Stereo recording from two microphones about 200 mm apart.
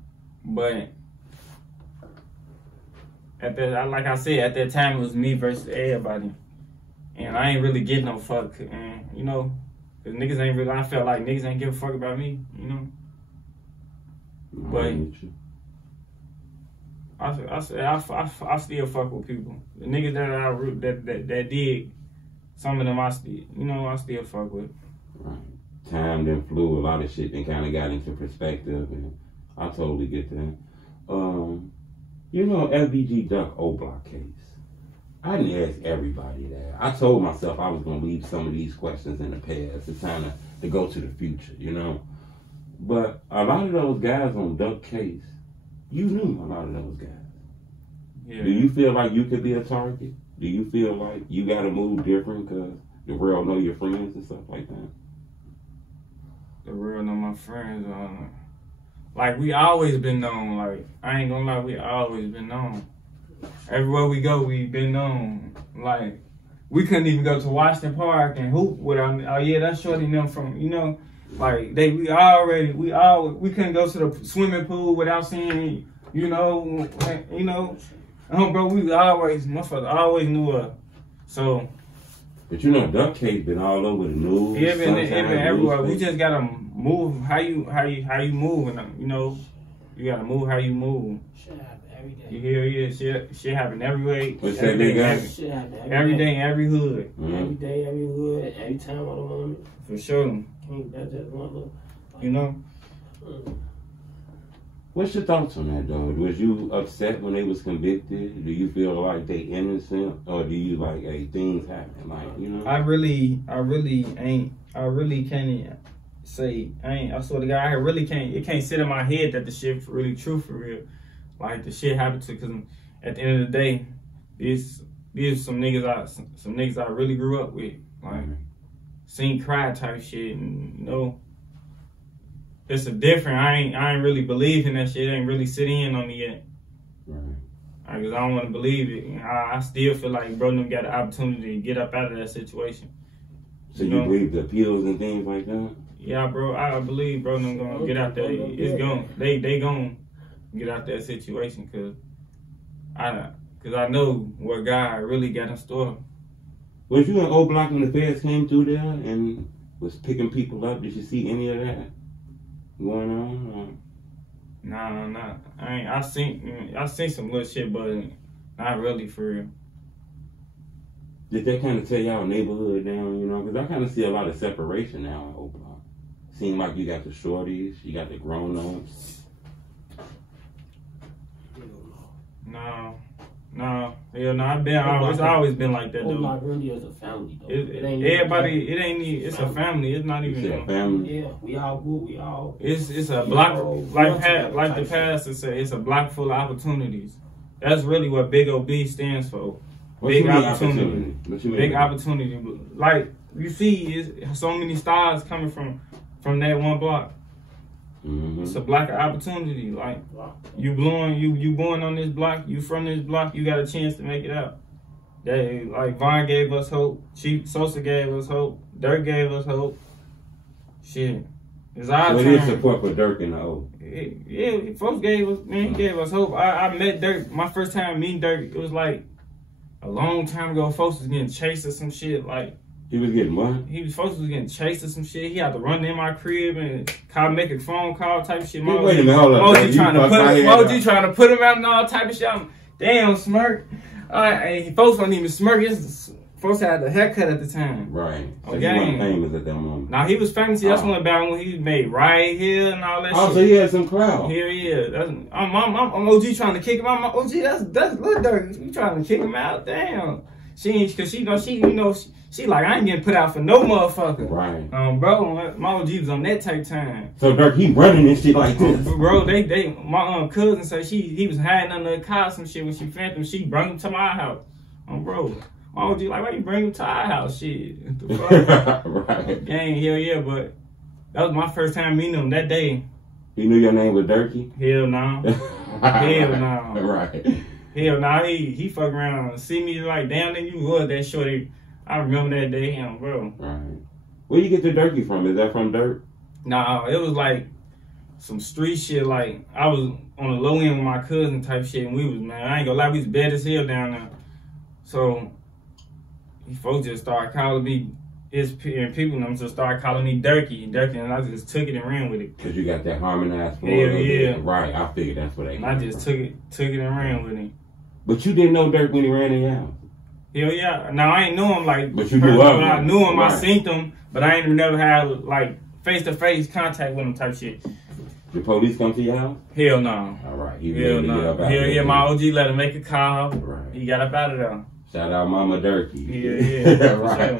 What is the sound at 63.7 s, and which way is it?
A man's voice, centre (ahead or behind).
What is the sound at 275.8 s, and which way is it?
Speech, centre (ahead or behind).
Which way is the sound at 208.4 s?
Centre (ahead or behind).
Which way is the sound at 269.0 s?
Centre (ahead or behind).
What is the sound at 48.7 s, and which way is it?
Speech, 30° left (ahead or behind).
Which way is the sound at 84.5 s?
Centre (ahead or behind).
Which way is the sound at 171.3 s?
30° left (ahead or behind).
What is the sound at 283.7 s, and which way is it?
A man's voice, 50° left (ahead or behind).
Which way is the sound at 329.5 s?
Centre (ahead or behind).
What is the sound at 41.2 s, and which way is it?
Speech, 55° left (ahead or behind).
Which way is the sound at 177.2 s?
25° left (ahead or behind).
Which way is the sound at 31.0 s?
20° left (ahead or behind).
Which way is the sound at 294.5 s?
30° left (ahead or behind).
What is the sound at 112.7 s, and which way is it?
Speech, centre (ahead or behind).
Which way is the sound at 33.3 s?
25° left (ahead or behind).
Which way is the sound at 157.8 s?
55° left (ahead or behind).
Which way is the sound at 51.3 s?
25° left (ahead or behind).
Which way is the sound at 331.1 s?
15° left (ahead or behind).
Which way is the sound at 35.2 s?
20° left (ahead or behind).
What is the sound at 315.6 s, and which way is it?
A man's voice, centre (ahead or behind).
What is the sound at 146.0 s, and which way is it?
A man's voice, centre (ahead or behind).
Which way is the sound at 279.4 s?
Centre (ahead or behind).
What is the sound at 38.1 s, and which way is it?
A man's voice, 15° left (ahead or behind).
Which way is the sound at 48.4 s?
50° left (ahead or behind).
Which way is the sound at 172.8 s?
25° left (ahead or behind).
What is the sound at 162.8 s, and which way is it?
A man's voice, 25° left (ahead or behind).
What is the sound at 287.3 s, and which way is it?
A man's voice, centre (ahead or behind).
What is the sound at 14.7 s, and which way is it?
A man's voice, centre (ahead or behind).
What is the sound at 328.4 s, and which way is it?
Speech, 30° left (ahead or behind).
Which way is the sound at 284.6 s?
Centre (ahead or behind).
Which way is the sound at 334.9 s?
20° left (ahead or behind).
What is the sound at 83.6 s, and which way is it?
Speech, 15° left (ahead or behind).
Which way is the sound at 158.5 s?
30° left (ahead or behind).